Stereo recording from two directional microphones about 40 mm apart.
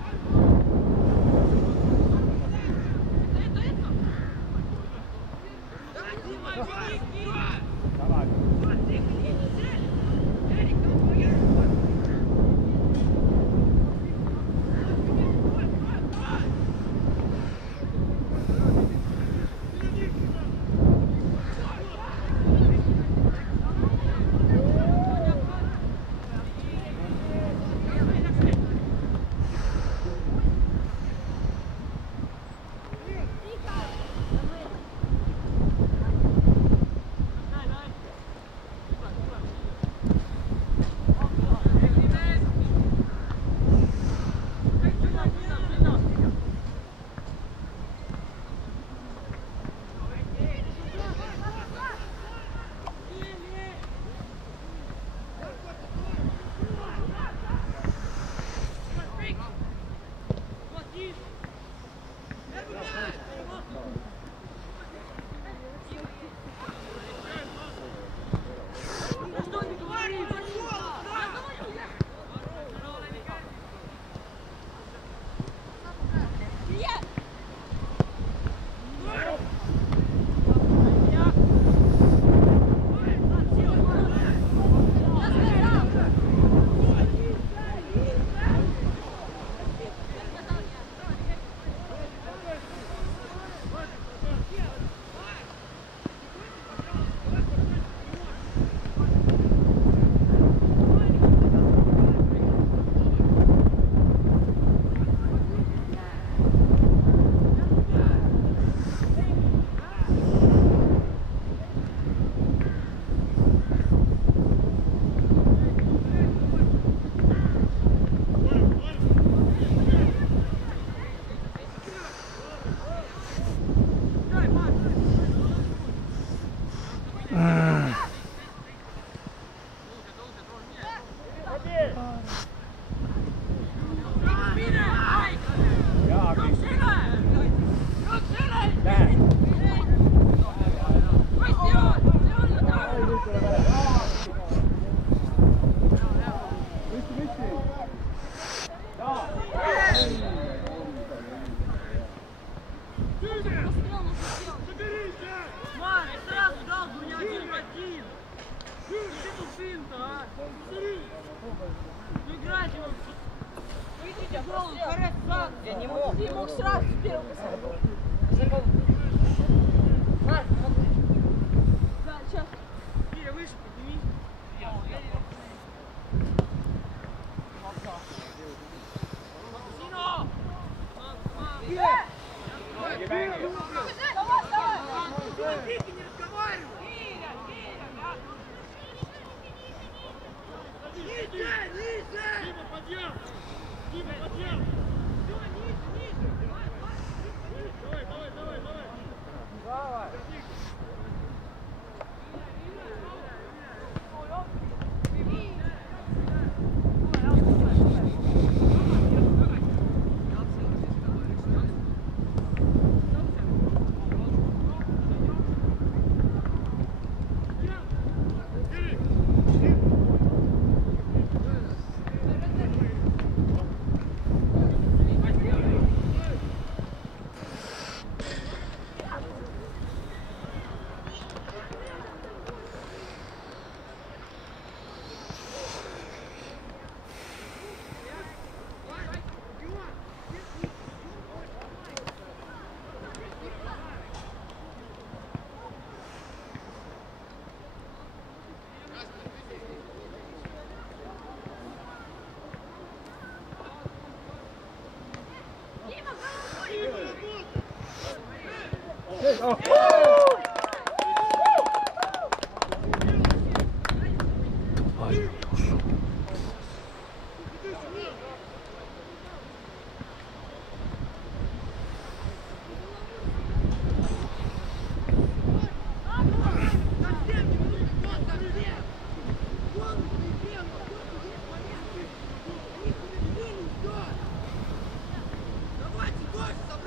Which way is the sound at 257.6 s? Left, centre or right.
Centre.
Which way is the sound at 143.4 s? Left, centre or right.
Centre.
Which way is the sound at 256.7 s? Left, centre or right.
Right.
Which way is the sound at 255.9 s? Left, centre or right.
Centre.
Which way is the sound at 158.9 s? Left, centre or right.
Centre.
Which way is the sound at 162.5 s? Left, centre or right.
Right.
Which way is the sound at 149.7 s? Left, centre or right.
Centre.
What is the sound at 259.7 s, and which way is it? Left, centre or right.
Run, centre.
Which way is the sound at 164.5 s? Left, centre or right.
Right.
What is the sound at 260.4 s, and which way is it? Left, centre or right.
Run, left.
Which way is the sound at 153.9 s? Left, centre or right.
Centre.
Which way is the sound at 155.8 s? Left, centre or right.
Right.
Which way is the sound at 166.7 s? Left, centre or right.
Right.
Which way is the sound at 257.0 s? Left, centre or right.
Right.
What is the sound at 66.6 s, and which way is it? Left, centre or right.
Waves, centre.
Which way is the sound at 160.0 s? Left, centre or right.
Right.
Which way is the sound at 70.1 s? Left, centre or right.
Centre.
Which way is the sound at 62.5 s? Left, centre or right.
Left.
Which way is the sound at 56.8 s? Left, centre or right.
Centre.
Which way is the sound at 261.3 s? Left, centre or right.
Left.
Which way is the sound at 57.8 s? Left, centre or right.
Centre.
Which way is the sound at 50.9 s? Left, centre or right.
Centre.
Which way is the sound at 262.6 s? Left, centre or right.
Left.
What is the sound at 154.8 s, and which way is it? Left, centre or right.
Boat, right.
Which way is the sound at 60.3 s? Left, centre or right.
Centre.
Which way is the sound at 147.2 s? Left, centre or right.
Centre.